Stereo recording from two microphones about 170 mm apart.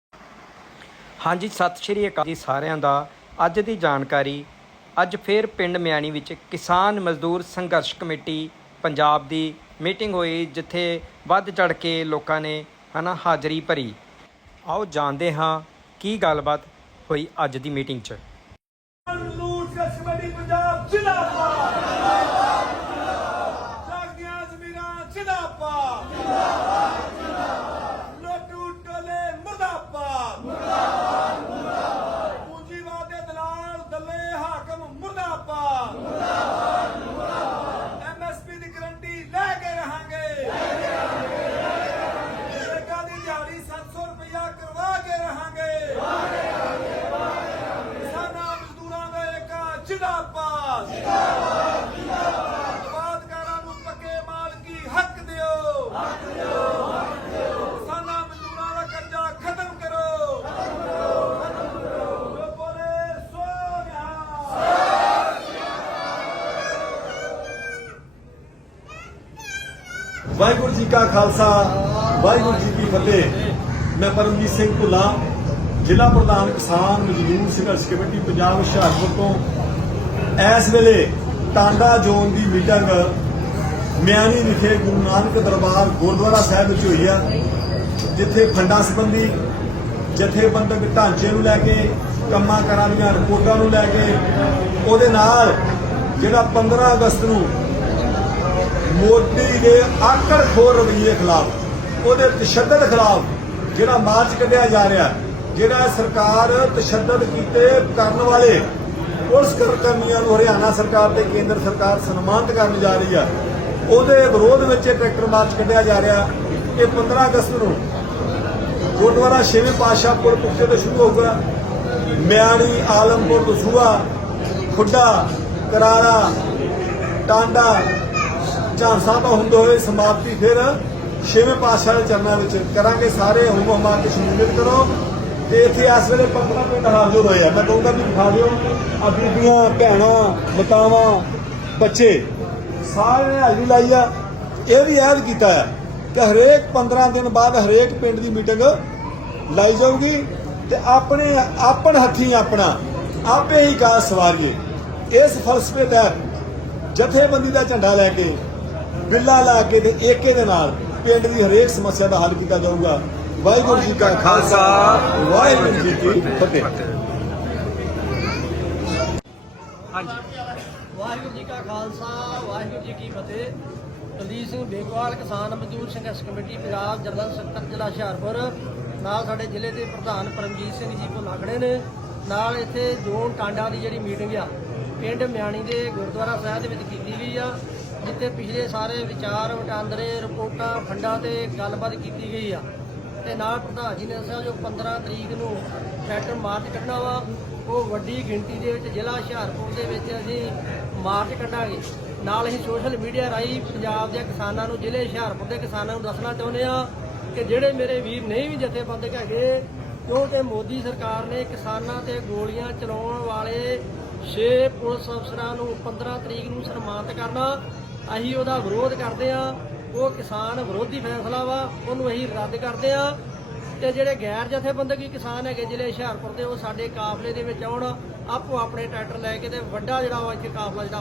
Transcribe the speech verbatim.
ਹਾਂਜੀ, ਸਤਿ ਸ਼੍ਰੀ ਅਕਾਲ ਜੀ ਸਾਰਿਆਂ ਦਾ। ਅੱਜ ਦੀ ਜਾਣਕਾਰੀ, ਅੱਜ ਫਿਰ ਪਿੰਡ ਮਿਆਣੀ ਵਿੱਚ ਕਿਸਾਨ ਮਜ਼ਦੂਰ ਸੰਘਰਸ਼ ਕਮੇਟੀ ਪੰਜਾਬ ਦੀ ਮੀਟਿੰਗ ਹੋਈ, ਜਿੱਥੇ ਵੱਧ ਚੜ੍ਹ ਕੇ ਲੋਕਾਂ ਨੇ ਹੈ ਨਾ ਹਾਜ਼ਰੀ ਭਰੀ। ਆਓ ਜਾਣਦੇ ਹਾਂ ਕੀ ਗੱਲਬਾਤ ਹੋਈ ਅੱਜ ਦੀ ਮੀਟਿੰਗ 'ਚ। ਵਾਹਿਗੁਰੂ ਜੀ ਕਾ ਖਾਲਸਾ, ਵਾਹਿਗੁਰੂ ਜੀ ਕੀ ਫਤਿਹ। ਮੈਂ ਪਰਮਜੀਤ ਸਿੰਘ ਭੁੱਲਾ, ਜ਼ਿਲ੍ਹਾ ਪ੍ਰਧਾਨ ਕਿਸਾਨ ਮਜ਼ਦੂਰ ਸੰਘਰਸ਼ ਕਮੇਟੀ ਪੰਜਾਬ ਹੁਸ਼ਿਆਰਪੁਰ ਤੋਂ ਇਸ ਵੇਲੇ ਟਾਂਡਾ ਜ਼ੋਨ ਦੀ ਮੀਟਿੰਗ ਮਿਆਣੀ ਵਿਖੇ ਗੁਰੂ ਨਾਨਕ ਦਰਬਾਰ ਗੁਰਦੁਆਰਾ ਸਾਹਿਬ ਵਿੱਚ ਹੋਈ ਆ, ਜਿੱਥੇ ਫੰਡਾਂ ਸੰਬੰਧੀ ਜਥੇਬੰਦਕ ਢਾਂਚੇ ਨੂੰ ਲੈ ਕੇ, ਕੰਮਾਂ ਕਾਰਾਂ ਦੀਆਂ ਰਿਪੋਰਟਾਂ ਨੂੰ ਲੈ ਕੇ, ਉਹਦੇ ਨਾਲ ਜਿਹੜਾ ਪੰਦਰਾਂ ਅਗਸਤ ਨੂੰ ਮੋਦੀ ਦੇ ਆਕੜਖੋਰ ਰਵੱਈਏ ਖਿਲਾਫ, ਉਹਦੇ ਤਸ਼ੱਦਦ ਖਿਲਾਫ ਜਿਹੜਾ ਮਾਰਚ ਕੱਢਿਆ ਜਾ ਰਿਹਾ, ਜਿਹੜਾ ਸਰਕਾਰ ਤਸ਼ੱਦਦ ਕੀਤੇ ਕਰਨ ਵਾਲੇ ਪੁਲਿਸ ਕਰਮੀਆਂ ਨੂੰ ਹਰਿਆਣਾ ਸਰਕਾਰ ਤੇ ਕੇਂਦਰ ਸਰਕਾਰ ਸਨਮਾਨਿਤ ਕਰਨ ਜਾ ਰਹੀ ਆ, ਉਹਦੇ ਵਿਰੋਧ ਵਿੱਚ ਟਰੈਕਟਰ ਮਾਰਚ ਕੱਢਿਆ ਜਾ ਰਿਹਾ। ਇਹ ਪੰਦਰਾਂ ਅਗਸਤ ਨੂੰ ਗੁਰਦੁਆਰਾ ਛੇਵੇਂ ਪਾਤਸ਼ਾਹ ਪੁਲ ਪੁੱਜੇ ਤੋਂ ਸ਼ੁਰੂ ਹੋਊਗਾ। ਮਿਆਣੀ, ਆਲਮਪੁਰ, ਦਸੂਹਾ, ਖੁੱਡਾ, ਕਰਾਰਾ, ਟਾਂਡਾ, ਝਾਂਸਾ ਤੋਂ ਹੁੰਦੇ ਹੋਏ ਸਮਾਪਤੀ ਫਿਰ ਛੇਵੇਂ ਪਾਤਸ਼ਾਹ ਦੇ ਚਰਨਾਂ ਵਿੱਚ ਕਰਾਂਗੇ। ਸਾਰੇ ਹੁਮ ਹੁਮਾ ਕੇ ਸ਼ਮੂਲੀਅਤ ਕਰੋ। ਤੇ ਇੱਥੇ ਇਸ ਵੇਲੇ ਪੰਦਰਾਂ ਪਿੰਡ ਹਾਜ਼ਰ ਹੋਏ ਆ। ਮੈਂ ਕਹੂੰਗਾ ਵੀ ਦਿਖਾ ਦਿਓ, ਆ ਬੀਬੀਆਂ, ਭੈਣਾਂ, ਮਾਤਾਵਾਂ, ਬੱਚੇ ਸਾਰਿਆਂ ਨੇ ਹਾਜ਼ਰੀ ਲਾਈ ਆ। ਇਹ ਵੀ ਐਲਾਨ ਕੀਤਾ ਹੈ ਕਿ ਹਰੇਕ ਪੰਦਰਾਂ ਦਿਨ ਬਾਅਦ ਹਰੇਕ ਪਿੰਡ ਦੀ ਮੀਟਿੰਗ ਲਾਈ ਜਾਊਗੀ ਤੇ ਆਪਣੇ ਆਪਣ ਹੱਥੀਂ ਆਪਣਾ ਆਪੇ ਹੀ ਕਾਜ ਸਵਾਰੀਏ। ਇਸ ਫਲਸਫੇ ਤਹਿਤ ਜਥੇਬੰਦੀ ਦਾ ਝੰਡਾ ਲੈ ਕੇ, ਬਿੱਲਾ ਲਾ ਕੇ ਤੇ ਏਕੇ ਦੇ ਨਾਲ ਪਿੰਡ ਦੀ ਹਰੇਕ ਸਮੱਸਿਆ ਦਾ ਹੱਲ ਕੀਤਾ ਜਾਊਗਾ। ਵਾਹਿਗੁਰੂ ਜੀ ਕਾ ਖਾਲਸਾ, ਵਾਹਿਗੁਰੂ ਜੀ ਕੀ ਫਤਿਹ। ਹਾਂਜੀ, ਵਾਹਿਗੁਰੂ ਜੀ ਕਾ ਖਾਲਸਾ, ਵਾਹਿਗੁਰੂ ਜੀ ਕੀ ਫਤਿਹ। ਕੁਲਦੀਪ ਸਿੰਘ ਬੇਗਵਾਲ, ਕਿਸਾਨ ਮਜ਼ਦੂਰ ਸੰਘਰਸ਼ ਕਮੇਟੀ ਪੰਜਾਬ, ਜਨਰਲ ਸਕੱਤਰ ਜ਼ਿਲ੍ਹਾ ਹੁਸ਼ਿਆਰਪੁਰ। ਨਾਲ ਸਾਡੇ ਜ਼ਿਲ੍ਹੇ ਦੇ ਪ੍ਰਧਾਨ ਪਰਮਜੀਤ ਸਿੰਘ ਜੀ ਭੁੱਲਾ ਖੜੇ ਨੇ। ਨਾਲ ਇੱਥੇ ਜ਼ੋਨ ਟਾਂਡਾ ਦੀ ਜਿਹੜੀ ਮੀਟਿੰਗ ਆ ਪਿੰਡ ਮਿਆਣੀ ਦੇ ਗੁਰਦੁਆਰਾ ਸਾਹਿਬ ਦੇ ਵਿੱਚ ਕੀਤੀ ਗਈ ਆ, ਜਿੱਥੇ ਪਿਛਲੇ ਸਾਰੇ ਵਿਚਾਰ ਵਟਾਂਦਰੇ, ਰਿਪੋਰਟਾਂ, ਫੰਡਾਂ ਤੇ ਗੱਲਬਾਤ ਕੀਤੀ ਗਈ ਆ। ਤੇ ਨਾਲ ਪ੍ਰਧਾਨ ਜੀ ਨੇ ਦੱਸਿਆ ਜੋ ਪੰਦਰਾਂ ਤਰੀਕ ਨੂੰ ਟਰੈਕਟਰ ਮਾਰਚ ਕੱਢਣਾ ਵਾ, ਉਹ ਵੱਡੀ ਗਿਣਤੀ ਦੇ ਵਿੱਚ ਜ਼ਿਲ੍ਹਾ ਹੁਸ਼ਿਆਰਪੁਰ ਦੇ ਵਿੱਚ ਅਸੀਂ ਮਾਰਚ ਕੱਢਾਂਗੇ। ਨਾਲ ਅਸੀਂ ਸੋਸ਼ਲ ਮੀਡੀਆ ਰਾਹੀਂ ਪੰਜਾਬ ਦੇ ਕਿਸਾਨਾਂ ਨੂੰ, ਜ਼ਿਲ੍ਹੇ ਹੁਸ਼ਿਆਰਪੁਰ ਦੇ ਕਿਸਾਨਾਂ ਨੂੰ ਦੱਸਣਾ ਚਾਹੁੰਦੇ ਆ ਕਿ ਜਿਹੜੇ ਮੇਰੇ ਵੀਰ ਨਹੀਂ ਵੀ ਜਥੇਬੰਦਕ ਹੈਗੇ, ਕਿਉਂਕਿ ਮੋਦੀ ਸਰਕਾਰ ਨੇ ਕਿਸਾਨਾਂ ਤੇ ਗੋਲੀਆਂ ਚਲਾਉਣ ਵਾਲੇ ਛੇ ਪੁਲਿਸ ਅਫਸਰਾਂ ਨੂੰ ਪੰਦਰਾਂ ਤਰੀਕ ਨੂੰ ਸਨਮਾਨਿਤ ਕਰਨਾ, ਅਸੀਂ ਉਹਦਾ ਵਿਰੋਧ ਕਰਦੇ ਹਾਂ। ਉਹ ਕਿਸਾਨ ਵਿਰੋਧੀ ਫੈਸਲਾ ਵਾ, ਉਹਨੂੰ ਅਸੀਂ ਰੱਦ ਕਰਦੇ ਹਾਂ। ਤੇ ਜਿਹੜੇ ਗੈਰ ਜਥੇਬੰਦਕੀ ਕਿਸਾਨ ਹੈਗੇ ਜ਼ਿਲ੍ਹੇ ਹੁਸ਼ਿਆਰਪੁਰ ਦੇ, ਉਹ ਸਾਡੇ ਕਾਫਲੇ ਦੇ ਵਿੱਚ ਆਉਣ, ਆਪੋ ਆਪਣੇ ਟਰੈਕਟਰ ਲੈ ਕੇ ਤੇ ਵੱਡਾ ਜਿਹੜਾ ਵਾ ਇੱਥੇ ਕਾਫਲਾ ਜਿਹੜਾ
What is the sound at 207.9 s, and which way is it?
Speech, centre (ahead or behind).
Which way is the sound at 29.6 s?
Centre (ahead or behind).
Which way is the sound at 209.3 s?
15° left (ahead or behind).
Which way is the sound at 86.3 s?
15° left (ahead or behind).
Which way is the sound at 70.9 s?
10° left (ahead or behind).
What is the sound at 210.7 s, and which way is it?
Speech, centre (ahead or behind).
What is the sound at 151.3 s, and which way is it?
Speech, 25° left (ahead or behind).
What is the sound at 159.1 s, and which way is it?
Speech, 20° left (ahead or behind).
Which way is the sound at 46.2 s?
Centre (ahead or behind).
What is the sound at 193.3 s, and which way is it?
Speech, centre (ahead or behind).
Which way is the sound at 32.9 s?
Centre (ahead or behind).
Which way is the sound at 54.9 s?
Centre (ahead or behind).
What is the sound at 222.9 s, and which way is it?
Speech, 5° right (ahead or behind).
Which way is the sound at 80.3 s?
10° left (ahead or behind).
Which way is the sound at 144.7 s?
25° left (ahead or behind).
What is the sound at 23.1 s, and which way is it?
Crowd, centre (ahead or behind).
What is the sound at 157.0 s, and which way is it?
Speech, 20° left (ahead or behind).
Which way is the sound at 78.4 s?
10° left (ahead or behind).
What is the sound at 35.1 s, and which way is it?
Battle cry, centre (ahead or behind).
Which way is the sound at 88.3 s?
15° left (ahead or behind).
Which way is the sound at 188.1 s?
Centre (ahead or behind).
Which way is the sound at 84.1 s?
15° left (ahead or behind).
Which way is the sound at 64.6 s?
Centre (ahead or behind).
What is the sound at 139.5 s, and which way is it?
A man's voice, 40° left (ahead or behind).